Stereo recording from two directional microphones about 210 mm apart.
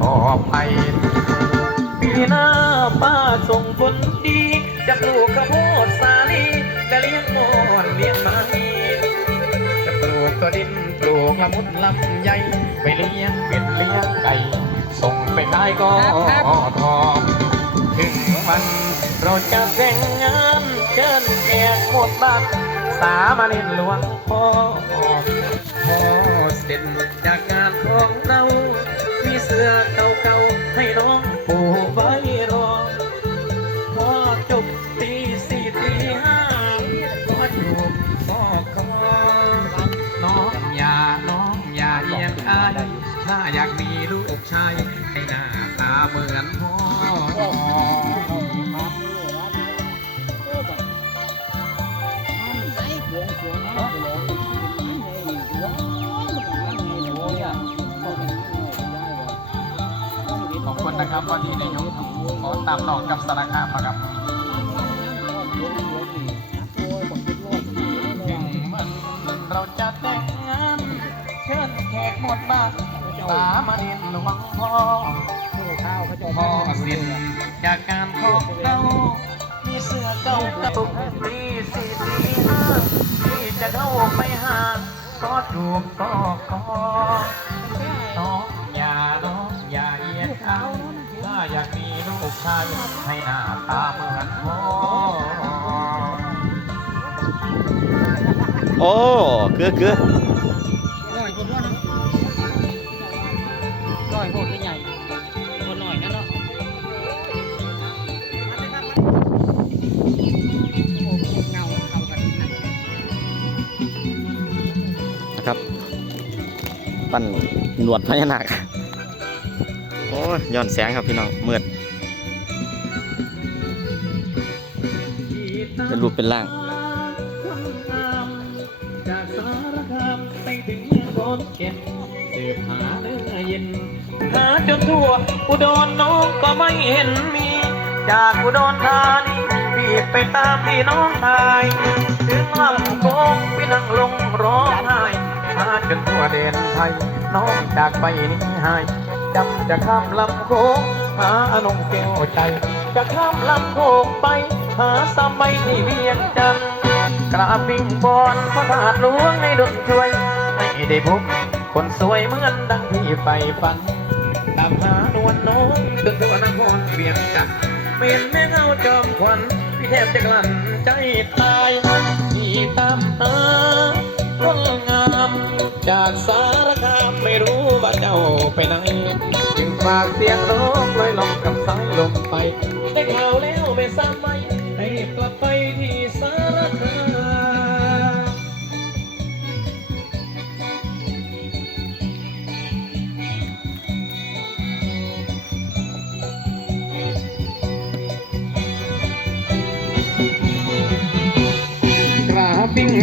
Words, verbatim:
ขอภัยปีหน้าป้าส่งผลดีจากลูกข้าวโพดสาลีและเลี้ยงมอนเลี้ยงไม้จะปลูกตัวดินปลูกละมุดลำใหญ่ไปเลี้ยงเป็ดเลี้ยงไก่ส่งไปขายก็ทองถึงวันเราจะแต่งงานเชิญแขกหมดบ้านสามาเล่นหลวงพ่อพอเสร็จจากงานของเรามีเสื้อเก่าๆให้น้องปูไว้รอพอจบตีสี่ตีห้าพอจูบพอคอน้องอย่าน้องอย่าเอียงอายถ้าอยากมีลูกชายให้หน้าตาเหมือนพ่อขอบคุณนะครับวันนี้ในยกขอตามหลอกกับสารคามนะครับถึงมันเราจะแต่งงานเชิญแขกหมดบ้านสามาเรียนหลวงพ่อพ่อสิ้นจากการพบเรามีเสื้อเก่าตุกตีสี่ตีห้าที่จะเข้าไปหาก็จูบก็กอน้องอย่าน้องอย่าเอียงเขาถ้าอยากมีลูกชายให้หน้าตาเหมือนพ่อโอ้คือคือน้อยคนน้อยน้อยโคตรใหญ่คนน้อยนั่นเนาะนะครับปั้นหนวดพญานาคโอ้ย้อนแสงครับพี่น้องมืดเป็นรูปเป็นร่างจากสารคามไปถึงขอนแก่นเสืบหาเนื้อเย็นหาจนทั่วอุดรน้องก็ไม่เห็นมีจากอุดรธานีพี่ไปตามที่น้องชายถึงลำโขงพี่นั่งลงร้องไห้หาจนทั่วแดนไทยน้องจากไปนี้หายจำจะข้ามลำโขงหาอนงแก้วใจจะข้ามลำโขงไปหาสามใบที่เวียงจันทร์กราบวิงบอนพระธาตุหลวงให้ดลช่วยให้ได้พบคนสวยเหมือนดังที่ใฝ่ฝันตามหานวลน้องจนทั่วนครเวียงจันทร์เป็นแม่เงาจอมขวัญพี่แทบจะกลั้นใจตายที่ตามหาคนงามจากสารคามไม่รู้ว่าเจ้าไปไหนจึงฝากเสียงร้องลอยลงกับสายลมไปได้ข่าวแล้วไม่ทราบไหมให้กลับไปที่สารคามกราบ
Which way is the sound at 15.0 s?
25° right (ahead or behind).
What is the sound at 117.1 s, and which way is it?
Speech, 15° right (ahead or behind).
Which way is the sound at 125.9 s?
20° right (ahead or behind).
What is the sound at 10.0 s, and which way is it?
Music, 50° left (ahead or behind).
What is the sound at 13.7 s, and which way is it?
Music, 20° right (ahead or behind).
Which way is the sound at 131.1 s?
25° left (ahead or behind).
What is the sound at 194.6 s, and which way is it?
Music, 55° right (ahead or behind).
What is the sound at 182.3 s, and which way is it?
Music, 25° right (ahead or behind).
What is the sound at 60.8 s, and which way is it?
Speech, 25° left (ahead or behind).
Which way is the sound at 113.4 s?
40° left (ahead or behind).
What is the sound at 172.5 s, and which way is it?
Music, 20° right (ahead or behind).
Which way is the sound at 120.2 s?
Centre (ahead or behind).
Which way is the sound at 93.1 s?
20° right (ahead or behind).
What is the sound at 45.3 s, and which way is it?
Music, 55° left (ahead or behind).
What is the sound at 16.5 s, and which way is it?
Music, 20° right (ahead or behind).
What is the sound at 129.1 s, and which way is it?
Music, 50° left (ahead or behind).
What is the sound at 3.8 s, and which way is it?
Music, 35° left (ahead or behind).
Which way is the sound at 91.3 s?
25° right (ahead or behind).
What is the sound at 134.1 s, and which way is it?
Speech, 40° left (ahead or behind).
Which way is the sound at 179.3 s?
20° right (ahead or behind).